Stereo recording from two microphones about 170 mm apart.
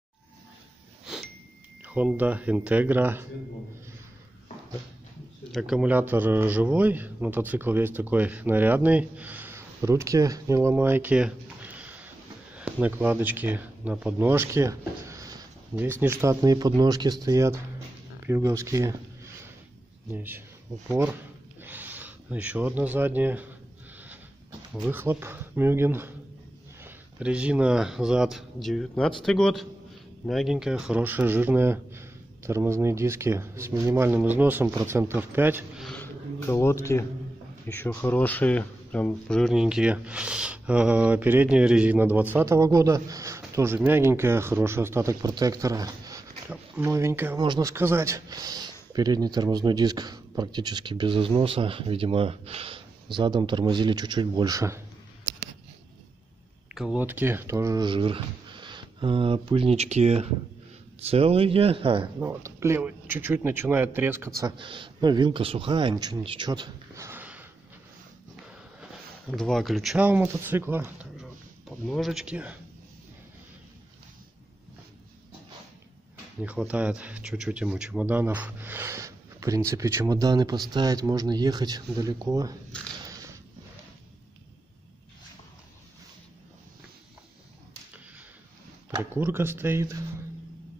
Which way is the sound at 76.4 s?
10° right (ahead or behind).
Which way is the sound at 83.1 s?
20° right (ahead or behind).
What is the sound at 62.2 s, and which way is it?
Speech, 15° right (ahead or behind).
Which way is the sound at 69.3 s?
5° left (ahead or behind).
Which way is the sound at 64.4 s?
25° right (ahead or behind).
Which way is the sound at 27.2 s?
5° right (ahead or behind).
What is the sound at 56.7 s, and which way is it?
Speech, 5° right (ahead or behind).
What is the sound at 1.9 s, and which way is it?
Speech, 10° right (ahead or behind).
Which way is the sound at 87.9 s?
10° right (ahead or behind).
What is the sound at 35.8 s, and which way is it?
Speech, 10° left (ahead or behind).